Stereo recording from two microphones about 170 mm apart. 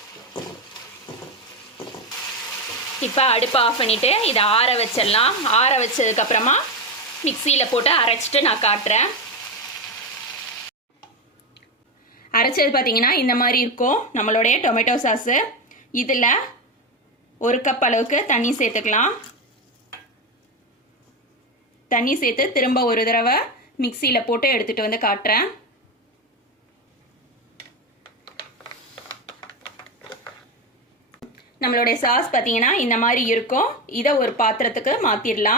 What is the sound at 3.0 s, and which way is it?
Speech, 40° left (ahead or behind).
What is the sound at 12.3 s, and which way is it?
Speech, 60° left (ahead or behind).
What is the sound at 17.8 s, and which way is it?
Speech, 45° left (ahead or behind).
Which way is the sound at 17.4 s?
50° left (ahead or behind).